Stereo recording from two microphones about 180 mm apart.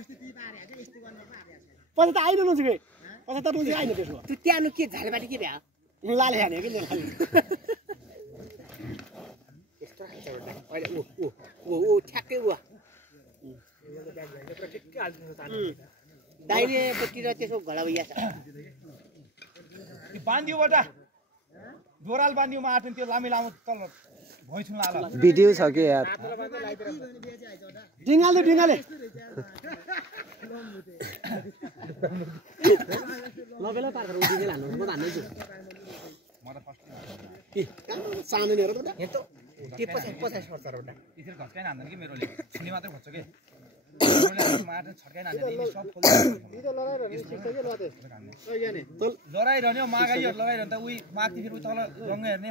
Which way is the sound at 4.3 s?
55° right (ahead or behind).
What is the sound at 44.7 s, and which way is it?
Speech, 60° right (ahead or behind).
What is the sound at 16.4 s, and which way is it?
Speech, 55° right (ahead or behind).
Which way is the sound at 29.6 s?
60° left (ahead or behind).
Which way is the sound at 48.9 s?
60° right (ahead or behind).